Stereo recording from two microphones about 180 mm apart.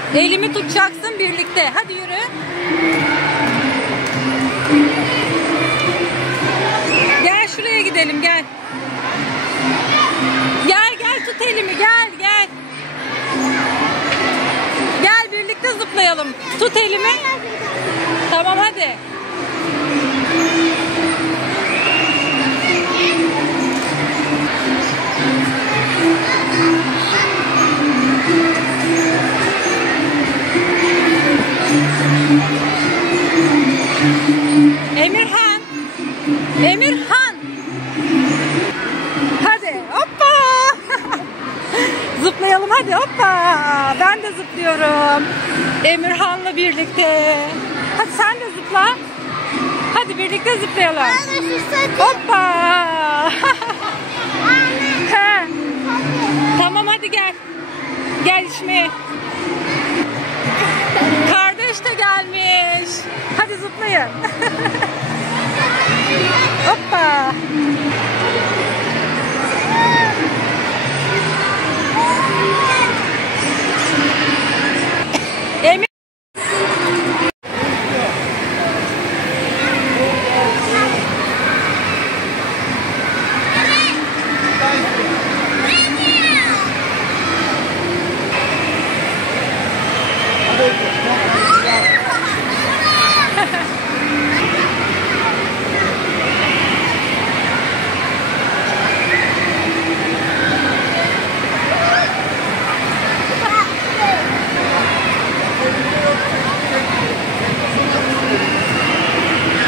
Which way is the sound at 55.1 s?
10° left (ahead or behind).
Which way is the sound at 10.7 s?
30° left (ahead or behind).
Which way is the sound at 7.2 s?
55° left (ahead or behind).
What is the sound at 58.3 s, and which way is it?
Speech, 40° left (ahead or behind).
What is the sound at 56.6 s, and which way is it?
Music, 45° left (ahead or behind).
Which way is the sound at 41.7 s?
20° left (ahead or behind).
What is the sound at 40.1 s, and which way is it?
Whimper, 30° left (ahead or behind).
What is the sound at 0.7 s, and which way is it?
A woman's voice, 20° left (ahead or behind).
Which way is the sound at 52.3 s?
5° left (ahead or behind).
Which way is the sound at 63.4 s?
15° left (ahead or behind).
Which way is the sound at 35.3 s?
55° left (ahead or behind).